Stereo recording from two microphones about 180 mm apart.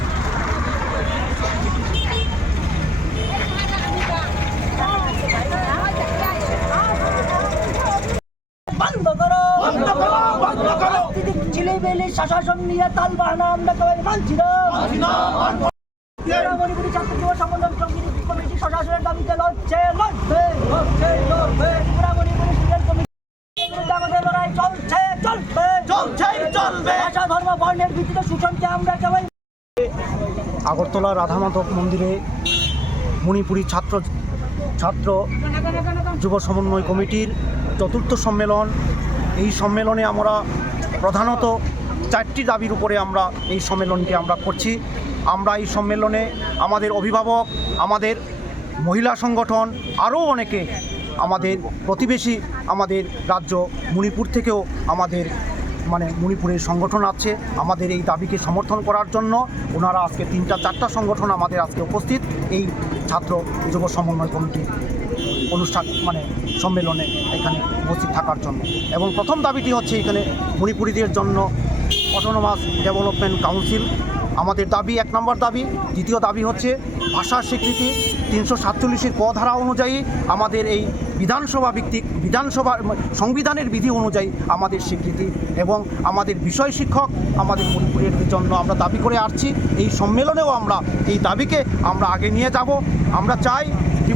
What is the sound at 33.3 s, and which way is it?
Speech, 5° right (ahead or behind).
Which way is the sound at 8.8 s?
25° left (ahead or behind).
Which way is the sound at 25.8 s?
5° left (ahead or behind).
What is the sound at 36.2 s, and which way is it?
A man's voice, 10° right (ahead or behind).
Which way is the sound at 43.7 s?
10° right (ahead or behind).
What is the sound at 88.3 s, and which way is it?
Speech, 5° right (ahead or behind).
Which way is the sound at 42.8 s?
5° left (ahead or behind).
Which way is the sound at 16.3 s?
Centre (ahead or behind).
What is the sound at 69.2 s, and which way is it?
Speech, 5° right (ahead or behind).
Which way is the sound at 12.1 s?
25° left (ahead or behind).